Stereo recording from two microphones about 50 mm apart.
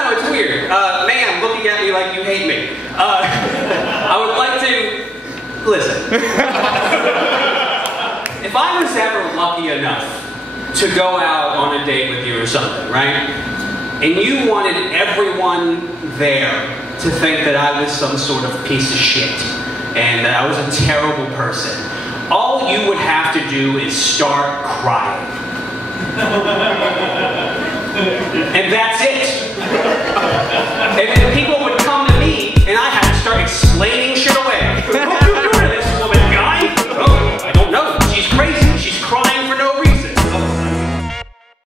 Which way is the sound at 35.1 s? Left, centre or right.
Centre.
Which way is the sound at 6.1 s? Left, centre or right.
Right.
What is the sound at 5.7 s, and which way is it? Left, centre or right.
A man's voice, centre.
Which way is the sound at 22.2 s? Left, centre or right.
Centre.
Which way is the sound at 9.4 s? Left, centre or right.
Centre.